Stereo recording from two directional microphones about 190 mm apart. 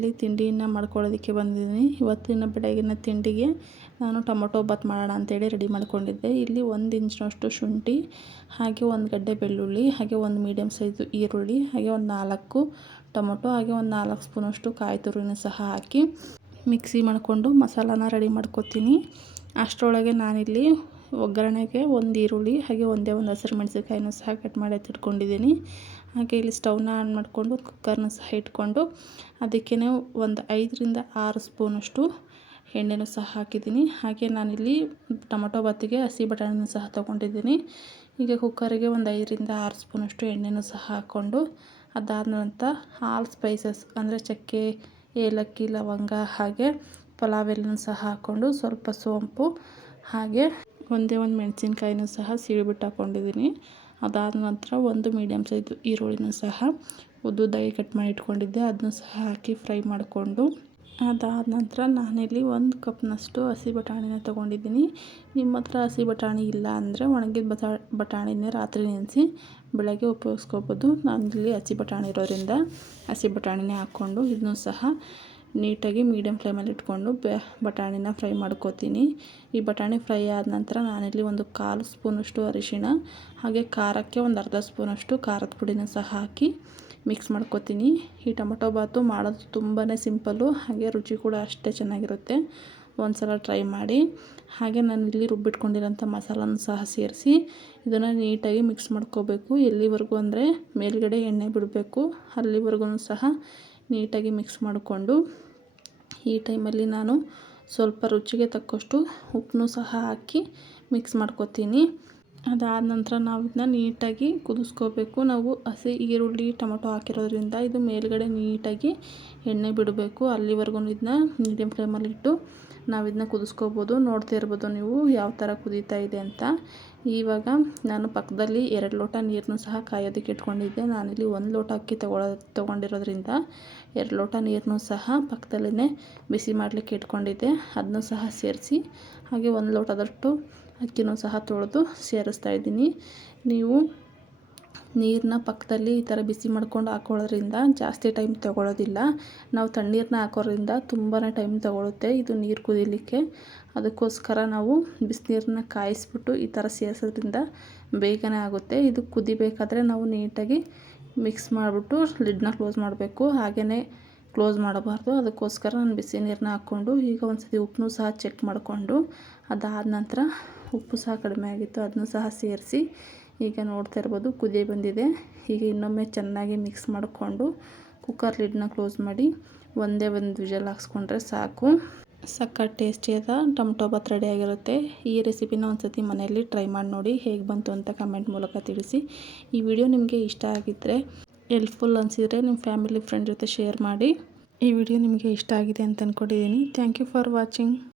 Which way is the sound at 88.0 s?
25° right (ahead or behind).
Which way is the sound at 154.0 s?
15° right (ahead or behind).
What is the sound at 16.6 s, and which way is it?
A woman's voice, 40° right (ahead or behind).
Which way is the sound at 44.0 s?
20° right (ahead or behind).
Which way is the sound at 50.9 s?
35° right (ahead or behind).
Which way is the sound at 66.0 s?
25° right (ahead or behind).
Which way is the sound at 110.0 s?
25° right (ahead or behind).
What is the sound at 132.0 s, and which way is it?
Speech, 20° right (ahead or behind).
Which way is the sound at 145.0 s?
25° right (ahead or behind).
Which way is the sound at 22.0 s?
35° right (ahead or behind).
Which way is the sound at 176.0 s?
15° right (ahead or behind).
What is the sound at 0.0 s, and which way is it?
A woman's voice, 35° right (ahead or behind).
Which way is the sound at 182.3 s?
35° right (ahead or behind).